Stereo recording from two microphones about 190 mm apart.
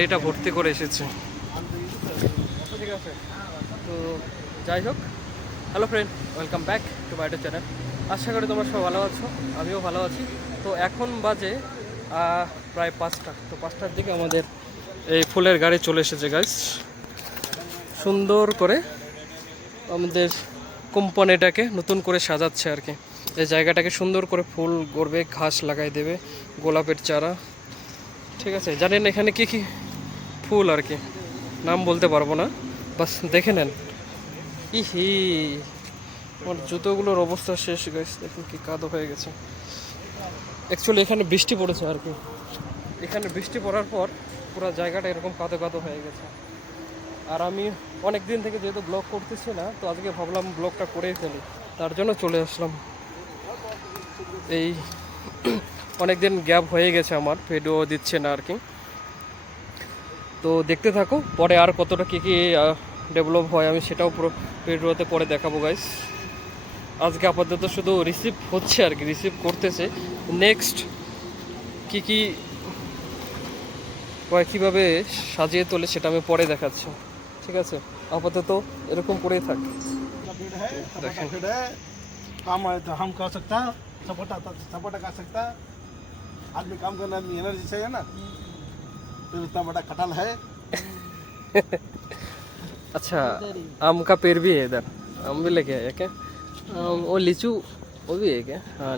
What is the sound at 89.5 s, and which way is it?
Speech, 15° left (ahead or behind).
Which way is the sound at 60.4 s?
10° right (ahead or behind).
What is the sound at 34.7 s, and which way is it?
Speech, 10° right (ahead or behind).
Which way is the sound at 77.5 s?
20° left (ahead or behind).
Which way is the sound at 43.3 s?
5° right (ahead or behind).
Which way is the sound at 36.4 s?
5° left (ahead or behind).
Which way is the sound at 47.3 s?
10° right (ahead or behind).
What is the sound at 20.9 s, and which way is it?
Speech, 5° right (ahead or behind).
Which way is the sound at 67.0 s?
10° right (ahead or behind).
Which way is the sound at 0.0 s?
5° right (ahead or behind).